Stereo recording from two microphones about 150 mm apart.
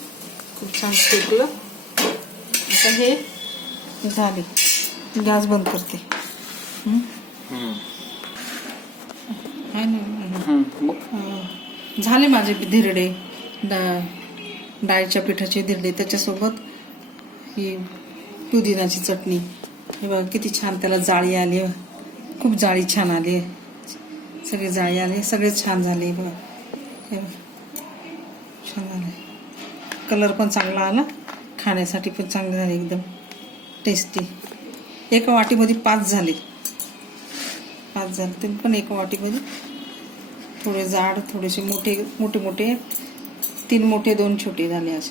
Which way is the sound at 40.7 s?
65° right (ahead or behind).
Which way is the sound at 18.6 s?
65° right (ahead or behind).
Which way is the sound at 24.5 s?
70° right (ahead or behind).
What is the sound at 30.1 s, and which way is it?
A woman's voice, 55° right (ahead or behind).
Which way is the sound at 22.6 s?
60° right (ahead or behind).